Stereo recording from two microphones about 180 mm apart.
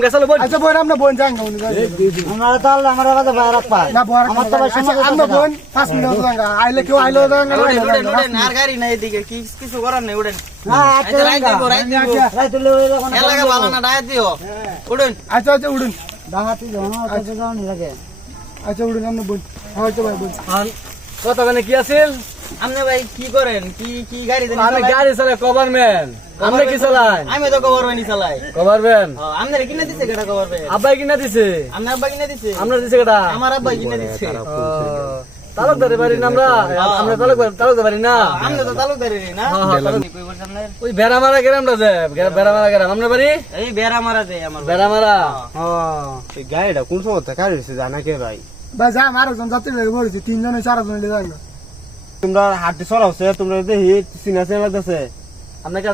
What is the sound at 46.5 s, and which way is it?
Speech, 30° right (ahead or behind).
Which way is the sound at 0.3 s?
15° left (ahead or behind).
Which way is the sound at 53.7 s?
15° right (ahead or behind).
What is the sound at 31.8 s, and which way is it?
A man's voice, 25° right (ahead or behind).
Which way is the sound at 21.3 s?
10° right (ahead or behind).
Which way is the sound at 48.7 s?
20° left (ahead or behind).